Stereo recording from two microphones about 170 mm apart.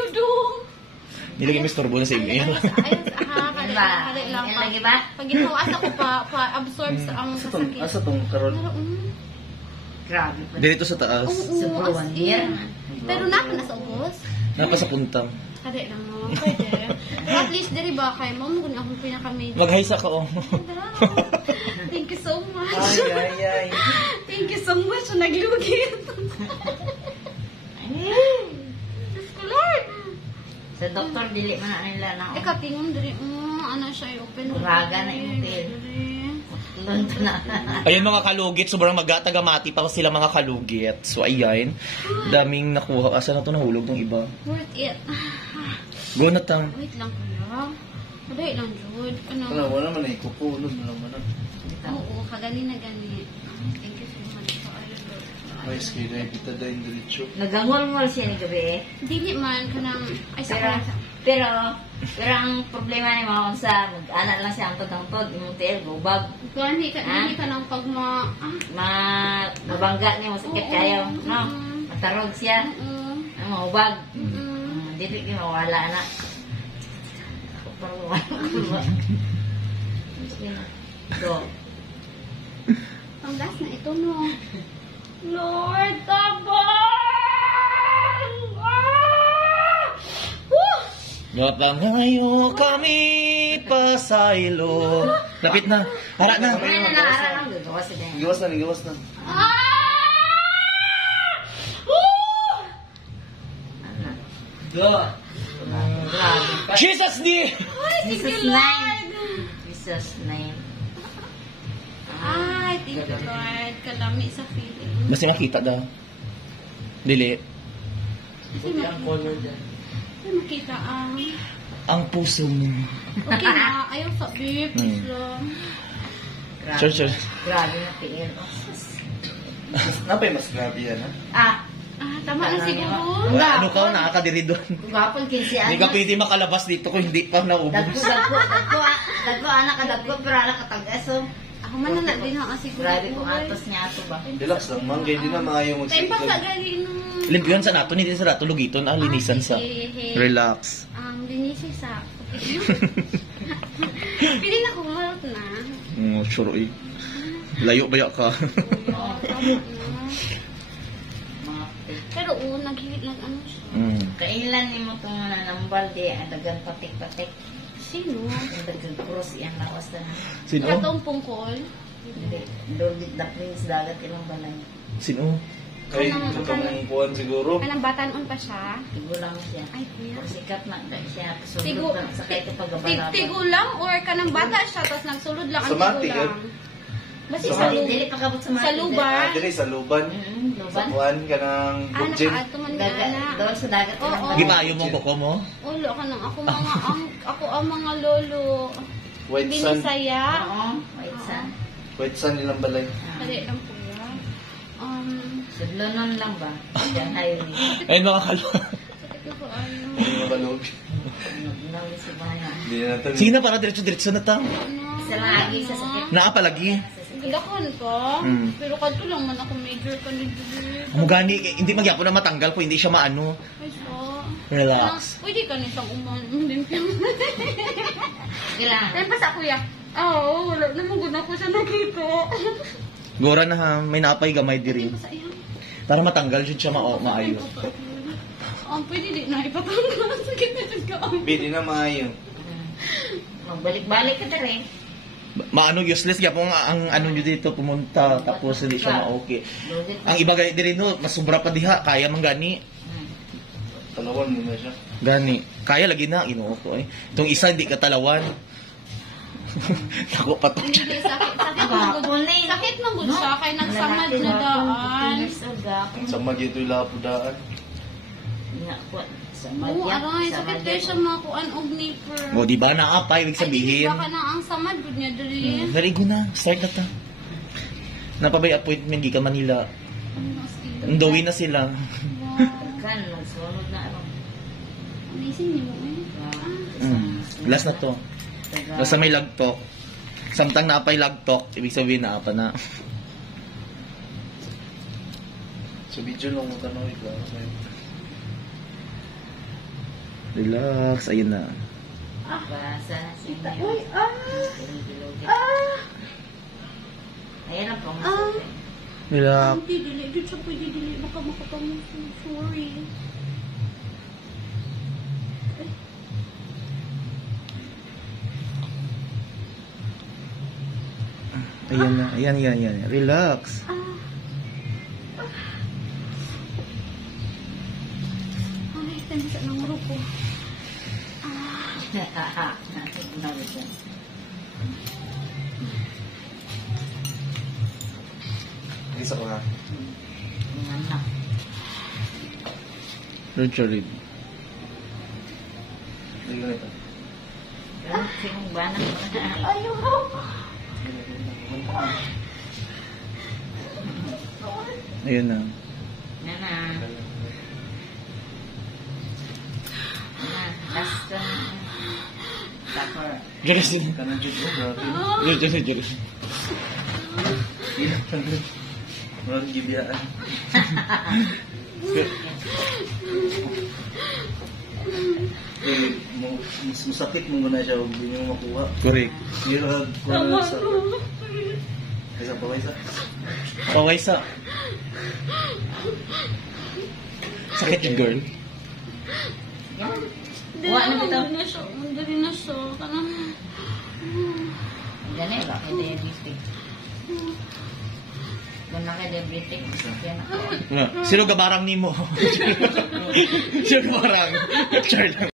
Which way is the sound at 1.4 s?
45° right (ahead or behind).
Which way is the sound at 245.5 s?
50° right (ahead or behind).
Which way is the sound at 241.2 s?
Centre (ahead or behind).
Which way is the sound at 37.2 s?
15° right (ahead or behind).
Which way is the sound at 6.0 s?
Centre (ahead or behind).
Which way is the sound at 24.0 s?
Centre (ahead or behind).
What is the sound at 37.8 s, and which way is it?
A man's voice, 45° right (ahead or behind).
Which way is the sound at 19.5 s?
45° right (ahead or behind).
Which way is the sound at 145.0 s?
Centre (ahead or behind).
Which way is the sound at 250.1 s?
60° right (ahead or behind).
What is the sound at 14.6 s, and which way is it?
Speech, 60° right (ahead or behind).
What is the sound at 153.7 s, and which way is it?
Chuckle, 55° right (ahead or behind).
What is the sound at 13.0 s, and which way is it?
A woman's voice, centre (ahead or behind).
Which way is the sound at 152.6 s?
75° right (ahead or behind).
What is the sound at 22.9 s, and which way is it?
Speech, 10° left (ahead or behind).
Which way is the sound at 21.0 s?
45° right (ahead or behind).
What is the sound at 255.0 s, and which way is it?
Speech, 65° right (ahead or behind).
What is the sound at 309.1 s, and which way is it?
Speech, 80° right.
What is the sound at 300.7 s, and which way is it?
Speech, 85° right.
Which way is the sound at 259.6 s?
50° right (ahead or behind).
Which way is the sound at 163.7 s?
55° right (ahead or behind).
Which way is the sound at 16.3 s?
40° right (ahead or behind).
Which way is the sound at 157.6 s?
85° right.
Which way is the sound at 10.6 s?
75° right (ahead or behind).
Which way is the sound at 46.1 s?
65° right (ahead or behind).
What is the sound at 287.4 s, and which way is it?
Speech, 65° right (ahead or behind).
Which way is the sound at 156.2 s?
90° right.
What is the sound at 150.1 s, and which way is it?
Speech, 90° right.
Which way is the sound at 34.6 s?
15° right (ahead or behind).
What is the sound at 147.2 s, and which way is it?
Speech, 60° right (ahead or behind).